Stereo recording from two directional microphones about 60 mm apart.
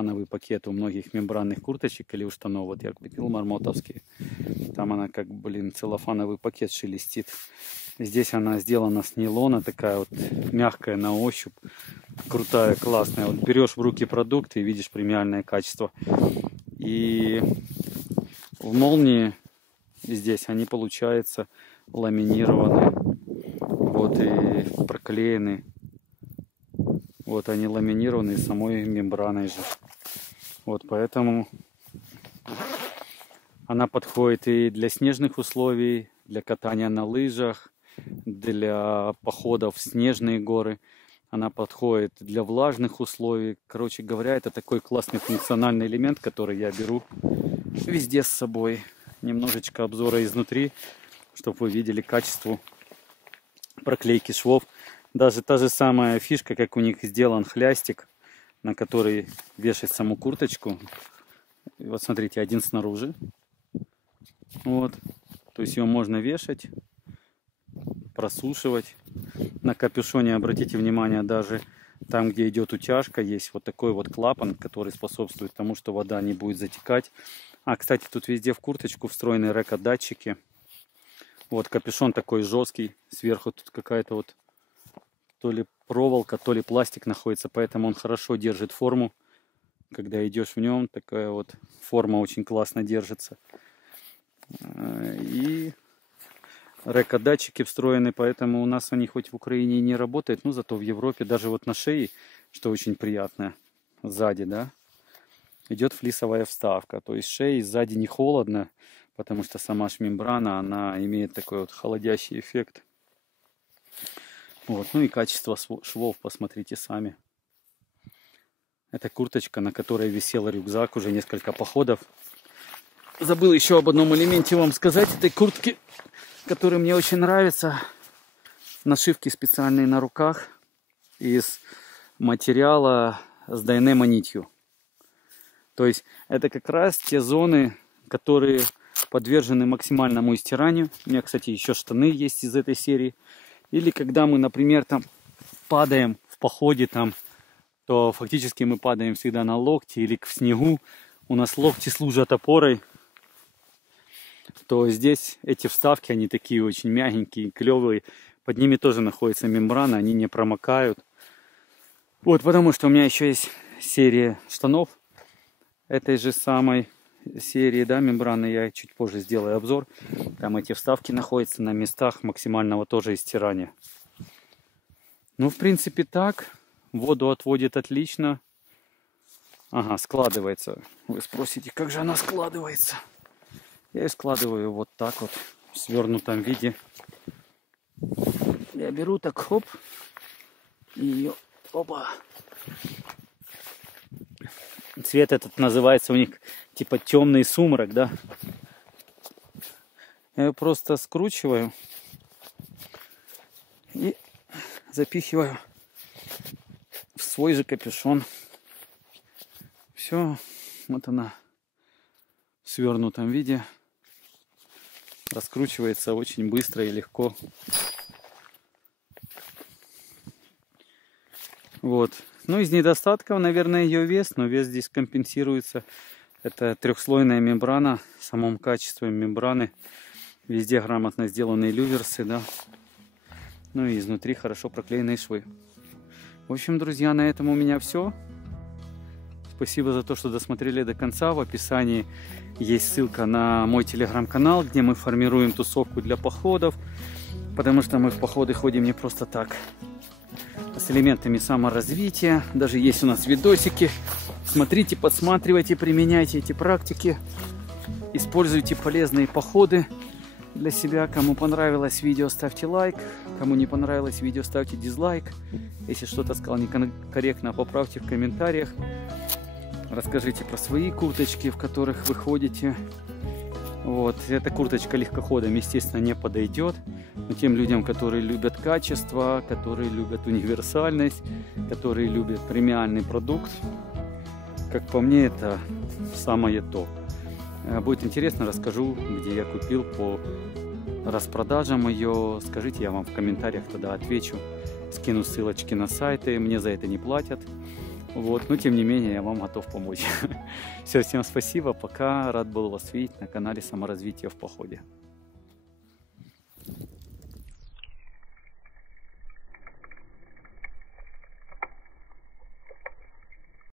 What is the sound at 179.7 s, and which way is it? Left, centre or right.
Speech, left.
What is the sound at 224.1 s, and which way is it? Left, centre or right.
Speech, left.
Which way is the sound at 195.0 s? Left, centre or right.
Left.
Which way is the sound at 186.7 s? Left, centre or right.
Left.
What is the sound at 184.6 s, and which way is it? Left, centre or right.
Speech, left.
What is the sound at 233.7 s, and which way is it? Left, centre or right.
Speech, left.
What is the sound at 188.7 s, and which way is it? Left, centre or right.
Speech, left.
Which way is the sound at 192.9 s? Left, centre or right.
Left.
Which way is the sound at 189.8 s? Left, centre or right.
Left.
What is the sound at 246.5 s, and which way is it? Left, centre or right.
Speech, left.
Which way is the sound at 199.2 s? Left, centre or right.
Left.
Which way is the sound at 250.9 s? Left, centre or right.
Left.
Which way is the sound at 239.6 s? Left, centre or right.
Left.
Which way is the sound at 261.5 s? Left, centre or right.
Left.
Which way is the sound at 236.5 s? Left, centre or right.
Left.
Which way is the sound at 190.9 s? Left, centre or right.
Left.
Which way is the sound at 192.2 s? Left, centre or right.
Left.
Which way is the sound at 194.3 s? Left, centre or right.
Left.